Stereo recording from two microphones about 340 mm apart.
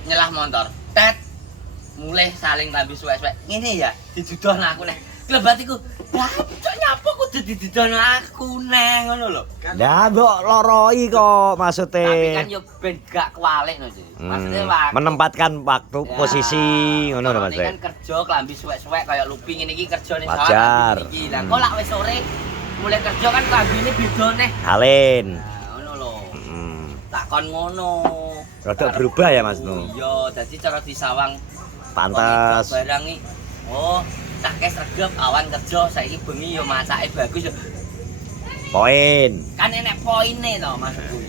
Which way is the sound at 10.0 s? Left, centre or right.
Right.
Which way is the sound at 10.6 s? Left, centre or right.
Centre.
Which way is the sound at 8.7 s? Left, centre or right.
Centre.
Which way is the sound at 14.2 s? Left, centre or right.
Centre.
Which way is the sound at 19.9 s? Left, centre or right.
Centre.